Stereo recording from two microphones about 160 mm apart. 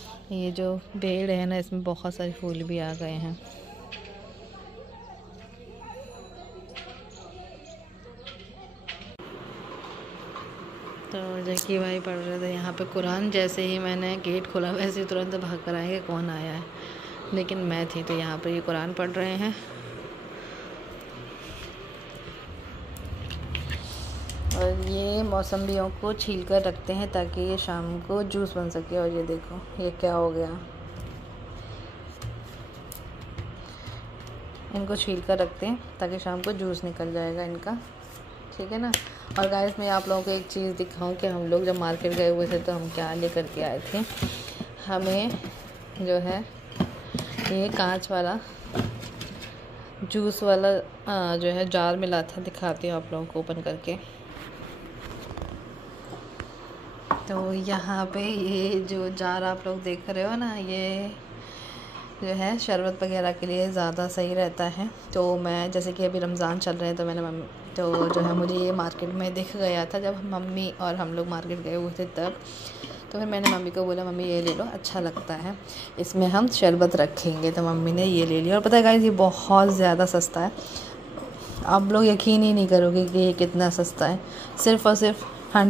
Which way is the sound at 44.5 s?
15° left (ahead or behind).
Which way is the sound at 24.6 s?
25° left (ahead or behind).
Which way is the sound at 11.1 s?
5° left (ahead or behind).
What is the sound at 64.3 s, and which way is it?
A woman's voice, 15° left (ahead or behind).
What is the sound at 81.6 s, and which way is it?
A woman's voice, 10° left (ahead or behind).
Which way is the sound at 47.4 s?
15° left (ahead or behind).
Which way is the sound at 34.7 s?
10° left (ahead or behind).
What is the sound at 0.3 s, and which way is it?
Speech, centre (ahead or behind).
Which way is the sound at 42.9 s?
15° left (ahead or behind).